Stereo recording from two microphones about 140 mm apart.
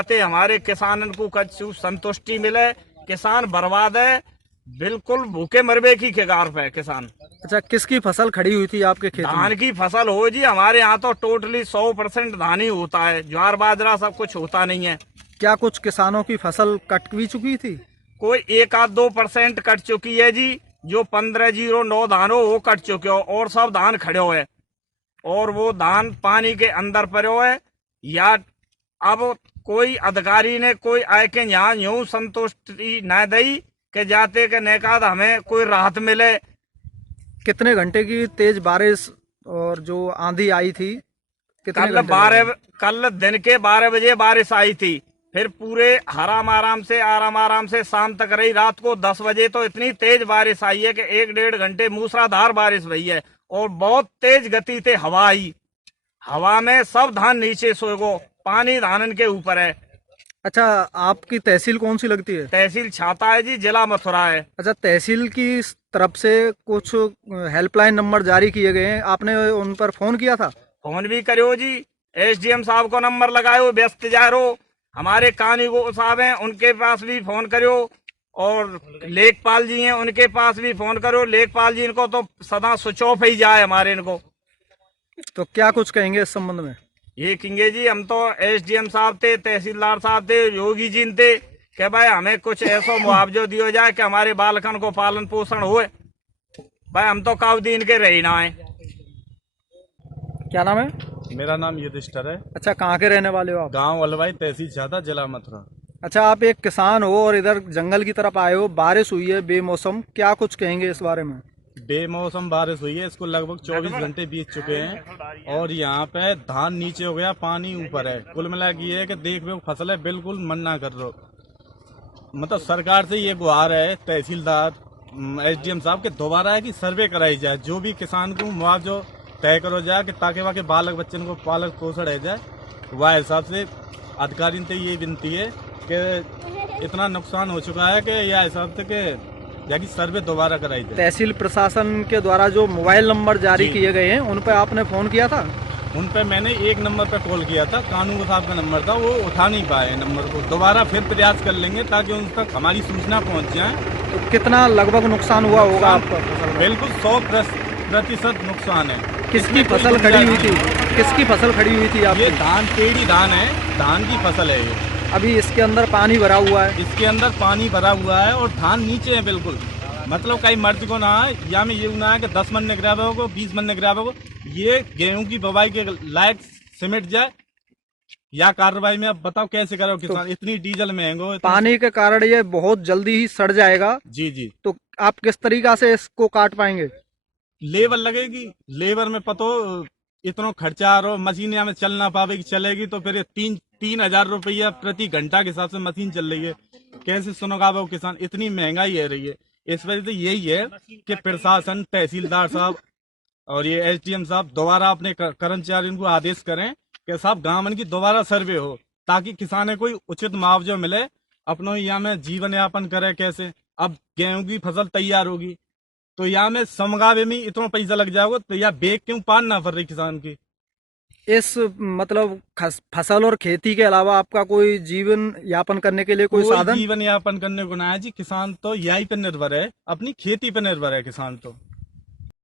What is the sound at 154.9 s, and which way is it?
Speech, 30° right (ahead or behind).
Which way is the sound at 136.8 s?
35° left (ahead or behind).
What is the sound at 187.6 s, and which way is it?
A man's voice, 40° left (ahead or behind).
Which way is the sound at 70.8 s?
20° left (ahead or behind).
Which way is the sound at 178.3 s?
35° left (ahead or behind).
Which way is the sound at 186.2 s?
10° right (ahead or behind).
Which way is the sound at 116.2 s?
30° left (ahead or behind).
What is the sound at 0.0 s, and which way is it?
A man's voice, 25° left (ahead or behind).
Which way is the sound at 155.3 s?
20° right (ahead or behind).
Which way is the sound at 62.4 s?
20° left (ahead or behind).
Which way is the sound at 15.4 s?
20° right (ahead or behind).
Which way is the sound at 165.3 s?
15° right (ahead or behind).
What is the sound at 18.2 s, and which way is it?
Speech, 25° left (ahead or behind).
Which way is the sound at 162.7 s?
30° left (ahead or behind).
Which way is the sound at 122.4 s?
35° left (ahead or behind).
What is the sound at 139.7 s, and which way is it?
Speech, 35° left (ahead or behind).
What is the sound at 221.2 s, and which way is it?
Speech, 20° right (ahead or behind).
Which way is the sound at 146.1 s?
35° left (ahead or behind).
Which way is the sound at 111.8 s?
30° left (ahead or behind).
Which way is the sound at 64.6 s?
15° right (ahead or behind).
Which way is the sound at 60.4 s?
15° right (ahead or behind).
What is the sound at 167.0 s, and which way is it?
Speech, 35° left (ahead or behind).